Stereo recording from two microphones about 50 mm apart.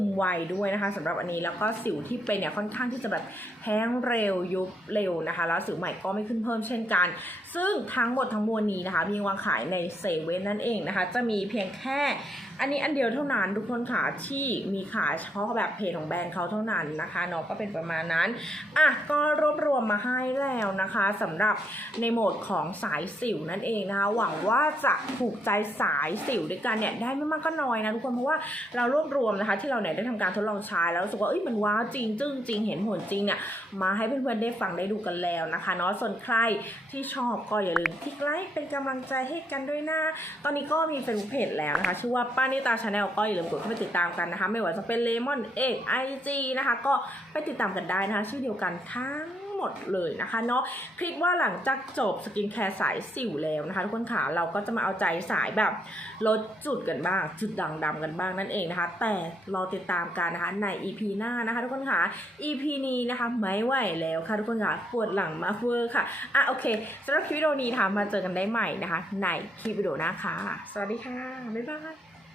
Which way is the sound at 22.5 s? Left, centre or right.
Left.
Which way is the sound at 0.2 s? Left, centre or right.
Left.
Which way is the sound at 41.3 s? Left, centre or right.
Left.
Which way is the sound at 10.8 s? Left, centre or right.
Centre.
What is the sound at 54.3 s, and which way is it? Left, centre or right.
Speech, left.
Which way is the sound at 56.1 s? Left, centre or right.
Left.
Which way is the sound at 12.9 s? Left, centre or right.
Left.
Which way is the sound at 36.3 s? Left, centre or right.
Left.